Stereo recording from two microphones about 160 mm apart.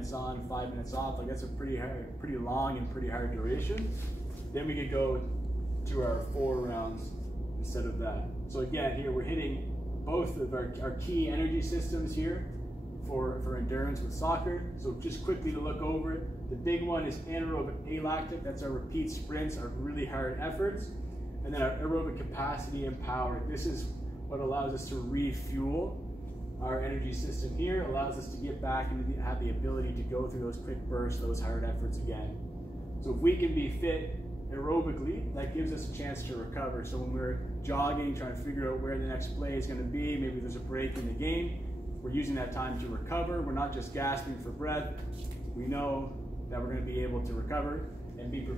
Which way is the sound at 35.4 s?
15° left (ahead or behind).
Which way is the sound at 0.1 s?
20° left (ahead or behind).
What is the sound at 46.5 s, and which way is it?
A man's voice, 15° left (ahead or behind).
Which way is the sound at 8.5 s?
15° left (ahead or behind).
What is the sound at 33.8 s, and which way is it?
A man's voice, 15° left (ahead or behind).